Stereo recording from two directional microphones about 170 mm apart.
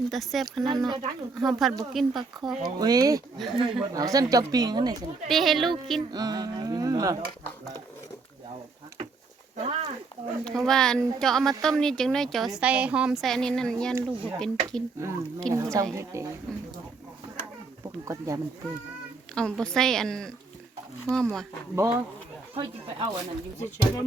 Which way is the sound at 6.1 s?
25° right (ahead or behind).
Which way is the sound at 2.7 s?
20° right (ahead or behind).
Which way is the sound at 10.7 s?
5° left (ahead or behind).